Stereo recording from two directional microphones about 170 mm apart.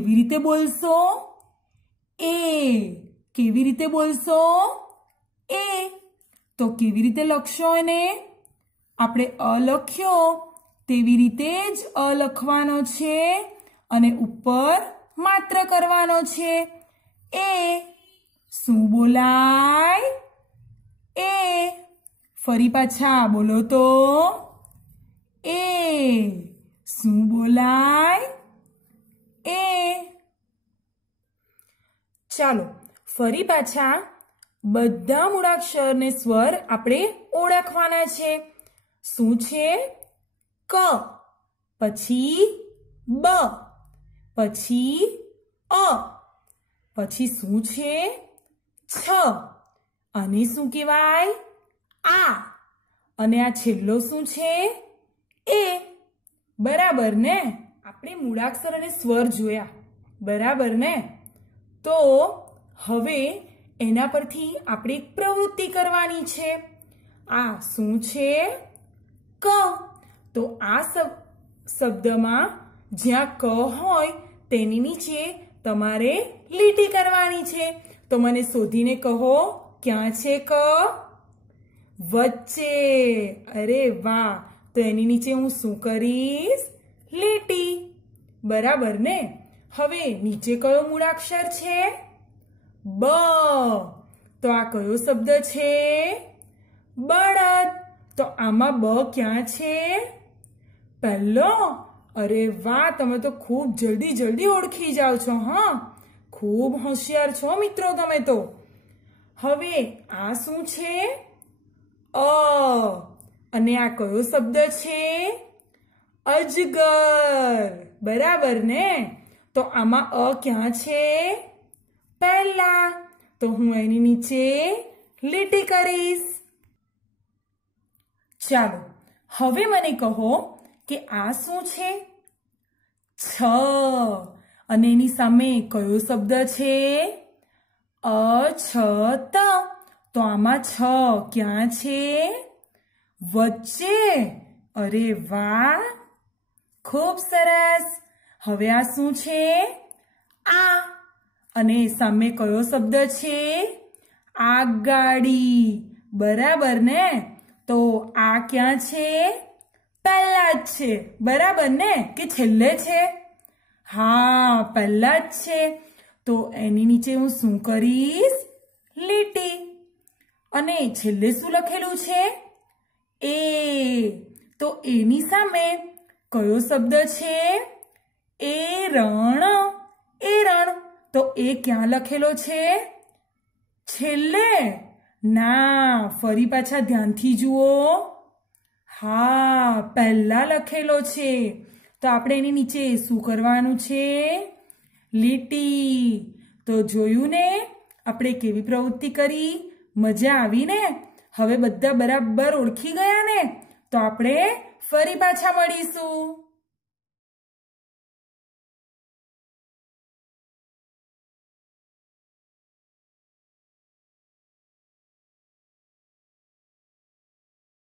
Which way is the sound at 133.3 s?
50° left (ahead or behind).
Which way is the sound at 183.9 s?
50° left (ahead or behind).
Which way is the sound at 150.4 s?
45° left (ahead or behind).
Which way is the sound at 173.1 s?
50° left (ahead or behind).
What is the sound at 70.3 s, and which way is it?
A woman's voice, 45° left (ahead or behind).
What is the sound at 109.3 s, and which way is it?
A woman's voice, 45° left (ahead or behind).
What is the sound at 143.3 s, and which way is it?
Speech, 45° left (ahead or behind).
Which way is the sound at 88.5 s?
50° left (ahead or behind).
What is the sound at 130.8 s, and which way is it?
Speech, 45° left (ahead or behind).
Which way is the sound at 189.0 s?
50° left (ahead or behind).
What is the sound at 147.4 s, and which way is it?
Speech, 45° left (ahead or behind).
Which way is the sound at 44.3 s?
60° left (ahead or behind).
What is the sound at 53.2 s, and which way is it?
A woman's voice, 55° left (ahead or behind).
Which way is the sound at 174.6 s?
50° left (ahead or behind).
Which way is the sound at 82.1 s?
50° left (ahead or behind).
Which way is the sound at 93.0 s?
45° left (ahead or behind).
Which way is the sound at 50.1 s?
60° left (ahead or behind).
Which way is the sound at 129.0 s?
45° left (ahead or behind).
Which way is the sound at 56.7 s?
35° left (ahead or behind).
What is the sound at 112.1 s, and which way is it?
A woman's voice, 45° left (ahead or behind).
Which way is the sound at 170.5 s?
50° left (ahead or behind).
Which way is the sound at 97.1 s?
45° left (ahead or behind).